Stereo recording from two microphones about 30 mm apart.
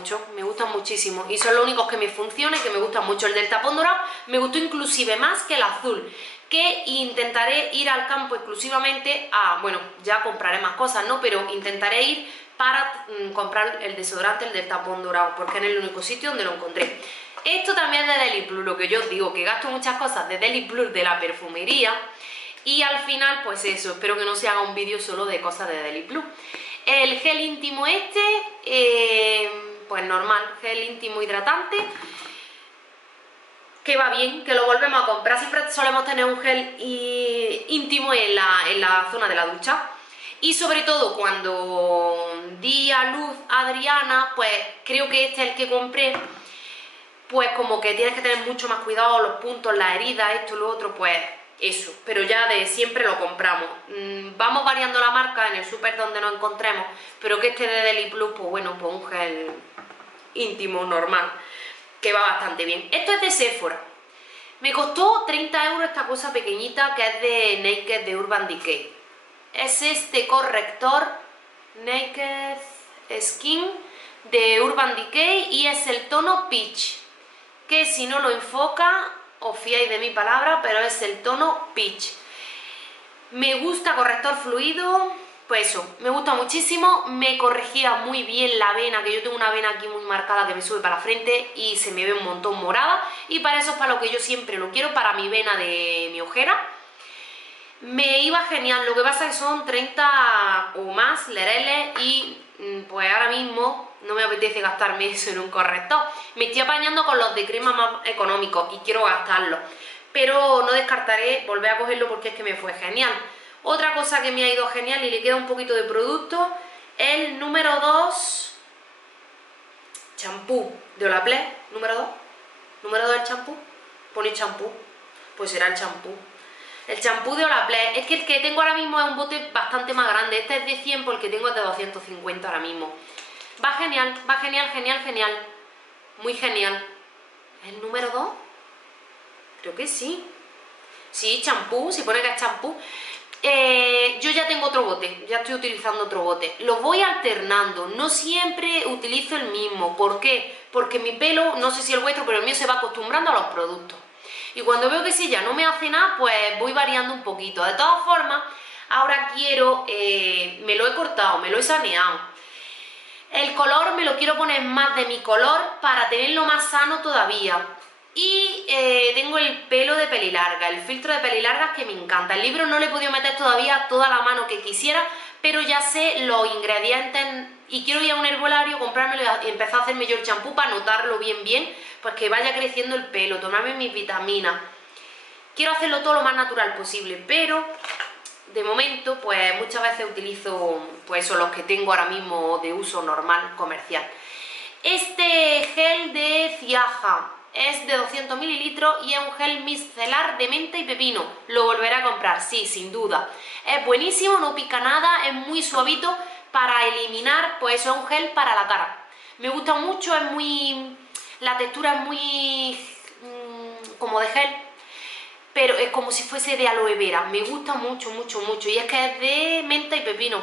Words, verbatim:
Me gustan muchísimo y son los únicos que me funcionan y que me gustan mucho. El del tapón dorado me gustó inclusive más que el azul, que intentaré ir al campo exclusivamente a, bueno, ya compraré más cosas, ¿no? Pero intentaré ir para mm, comprar el desodorante, el del tapón dorado, porque es el único sitio donde lo encontré. Esto también es de Deli Plus, lo que yo os digo, que gasto muchas cosas de Deli Plus, de la perfumería, y al final, pues eso, espero que no se haga un vídeo solo de cosas de Deli Plus. El gel íntimo este, eh, pues normal, gel íntimo hidratante, que va bien, que lo volvemos a comprar. Siempre solemos tener un gel y, íntimo en la, en la zona de la ducha. Y sobre todo cuando di a luz a Adriana, pues creo que este es el que compré. Pues como que tienes que tener mucho más cuidado, los puntos, las heridas, esto y lo otro, pues eso. Pero ya de siempre lo compramos. Vamos variando la marca en el súper donde nos encontremos, pero que este de Deli Plus, pues bueno, pues un gel íntimo normal, que va bastante bien. Esto es de Sephora. Me costó treinta euros esta cosa pequeñita que es de Naked de Urban Decay. Es este corrector Naked Skin de Urban Decay y es el tono Peach, que si no lo enfoca, os fiáis de mi palabra, pero es el tono Peach. Me gusta, corrector fluido, pues eso, me gusta muchísimo. Me corregía muy bien la vena, que yo tengo una vena aquí muy marcada que me sube para la frente y se me ve un montón morada, y para eso es para lo que yo siempre lo quiero, para mi vena de mi ojera. Me iba genial, lo que pasa es que son treinta o más lereles y pues ahora mismo no me apetece gastarme eso en un corrector. Me estoy apañando con los de crema más económicos y quiero gastarlos, pero no descartaré volver a cogerlo porque es que me fue genial. Otra cosa que me ha ido genial y le queda un poquito de producto, el número dos champú de Olaplex, número dos, número dos el champú, pone champú, pues será el champú. El champú de Olaplex, es que el que tengo ahora mismo es un bote bastante más grande, este es de cien porque el que tengo es de doscientos cincuenta ahora mismo. Va genial, va genial, genial, genial, muy genial. ¿El número dos? Creo que sí. Sí, champú, si pone que es champú. Eh, yo ya tengo otro bote, ya estoy utilizando otro bote. Los voy alternando, no siempre utilizo el mismo. ¿Por qué? Porque mi pelo, no sé si el vuestro, pero el mío se va acostumbrando a los productos. Y cuando veo que si ya no me hace nada, pues voy variando un poquito. De todas formas, ahora quiero, eh, me lo he cortado, me lo he saneado. El color me lo quiero poner más de mi color para tenerlo más sano todavía. Y eh, tengo el pelo de pelilarga, el filtro de pelilargas que me encanta. El libro no le he podido meter todavía toda la mano que quisiera, pero ya sé los ingredientes y quiero ir a un herbolario, comprármelo y empezar a hacerme yo el champú para notarlo bien bien, pues que vaya creciendo el pelo, tomarme mis vitaminas. Quiero hacerlo todo lo más natural posible, pero de momento pues muchas veces utilizo pues eso, los que tengo ahora mismo de uso normal, comercial. Este gel de Ciaja es de doscientos mililitros y es un gel micelar de menta y pepino. Lo volveré a comprar, sí, sin duda. Es buenísimo, no pica nada, es muy suavito para eliminar, pues eso es un gel para la cara. Me gusta mucho, es muy... la textura es muy... Mmm, como de gel, pero es como si fuese de aloe vera. Me gusta mucho, mucho, mucho. Y es que es de menta y pepino.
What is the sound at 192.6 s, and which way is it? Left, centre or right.
A woman's voice, centre.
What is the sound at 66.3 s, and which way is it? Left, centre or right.
A woman's voice, centre.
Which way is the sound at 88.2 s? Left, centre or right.
Centre.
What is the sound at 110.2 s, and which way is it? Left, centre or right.
A woman's voice, left.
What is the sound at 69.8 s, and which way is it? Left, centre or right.
A woman's voice, centre.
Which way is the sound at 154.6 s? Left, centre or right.
Centre.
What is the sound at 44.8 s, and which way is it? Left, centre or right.
A woman's voice, centre.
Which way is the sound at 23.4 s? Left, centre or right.
Left.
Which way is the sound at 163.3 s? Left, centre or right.
Left.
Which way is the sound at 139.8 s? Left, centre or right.
Centre.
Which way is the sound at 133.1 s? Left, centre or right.
Centre.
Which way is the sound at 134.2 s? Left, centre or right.
Centre.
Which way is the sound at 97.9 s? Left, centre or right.
Centre.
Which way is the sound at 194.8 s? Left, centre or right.
Centre.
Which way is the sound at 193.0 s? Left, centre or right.
Left.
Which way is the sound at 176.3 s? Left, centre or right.
Centre.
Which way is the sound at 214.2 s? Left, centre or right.
Centre.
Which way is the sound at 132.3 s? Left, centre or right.
Centre.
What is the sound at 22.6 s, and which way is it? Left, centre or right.
A woman's voice, centre.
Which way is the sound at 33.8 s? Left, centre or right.
Centre.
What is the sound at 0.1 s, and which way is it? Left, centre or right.
A woman's voice, centre.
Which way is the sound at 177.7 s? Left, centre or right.
Centre.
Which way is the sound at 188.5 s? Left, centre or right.
Centre.